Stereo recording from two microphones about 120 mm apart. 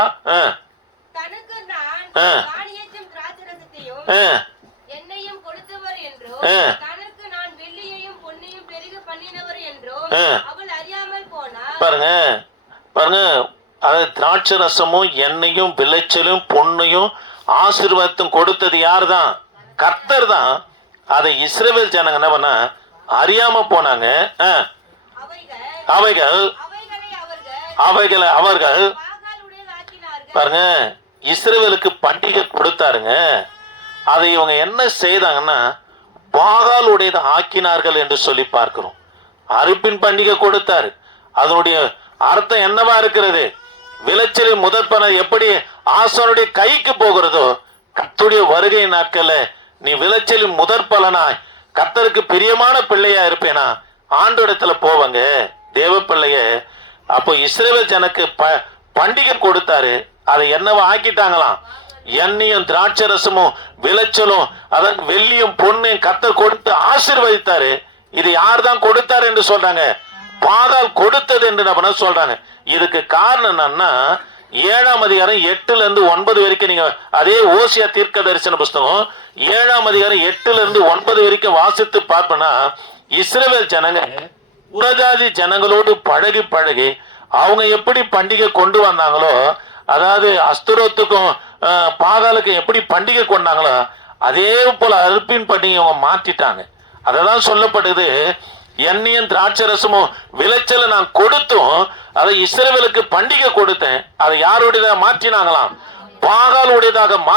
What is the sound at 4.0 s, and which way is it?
Speech, 40° right (ahead or behind).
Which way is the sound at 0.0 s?
40° right (ahead or behind).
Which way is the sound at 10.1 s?
45° right (ahead or behind).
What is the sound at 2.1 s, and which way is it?
Speech, 45° right (ahead or behind).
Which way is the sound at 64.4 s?
45° right (ahead or behind).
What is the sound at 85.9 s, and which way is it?
A man's voice, 40° right (ahead or behind).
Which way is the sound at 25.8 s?
40° right (ahead or behind).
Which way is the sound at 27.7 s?
40° right (ahead or behind).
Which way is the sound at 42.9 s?
40° right (ahead or behind).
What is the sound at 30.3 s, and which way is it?
A man's voice, 40° right (ahead or behind).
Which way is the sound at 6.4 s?
40° right (ahead or behind).